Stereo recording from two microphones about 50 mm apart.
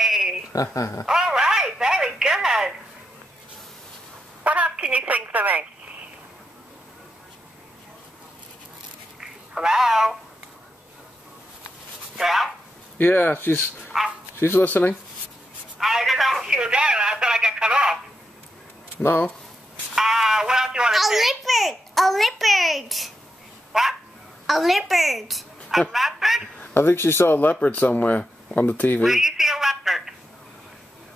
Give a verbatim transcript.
Hey. All right, very good. What else can you sing for me? Hello? Dale? Yeah, she's oh. she's listening. I didn't know if she was there. I thought I got cut off. No. Uh, what else do you want to say? A leopard. A leopard. What? A leopard. A leopard? I think she saw a leopard somewhere on the T V. Where do you see a leopard?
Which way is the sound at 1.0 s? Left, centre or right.
Centre.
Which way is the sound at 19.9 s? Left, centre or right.
Centre.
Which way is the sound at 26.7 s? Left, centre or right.
Left.